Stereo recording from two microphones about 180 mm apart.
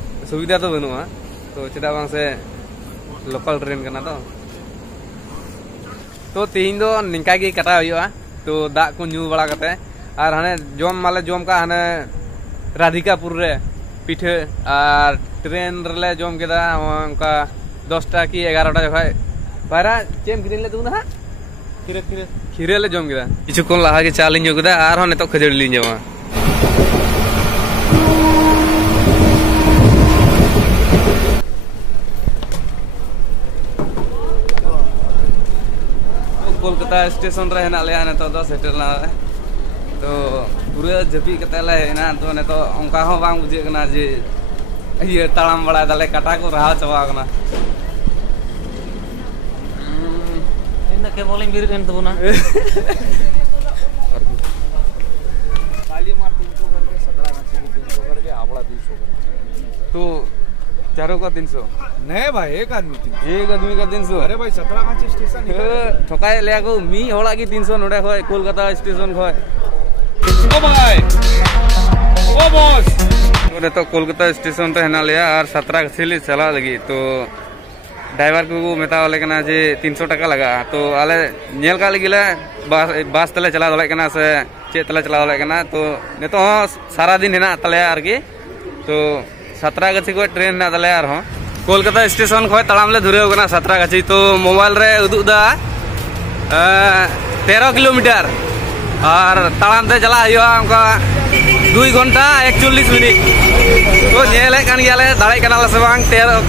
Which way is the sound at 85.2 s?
Centre (ahead or behind).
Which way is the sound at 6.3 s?
5° left (ahead or behind).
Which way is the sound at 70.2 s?
Centre (ahead or behind).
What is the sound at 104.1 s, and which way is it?
A man's voice, centre (ahead or behind).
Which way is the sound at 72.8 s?
Centre (ahead or behind).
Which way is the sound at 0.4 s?
5° left (ahead or behind).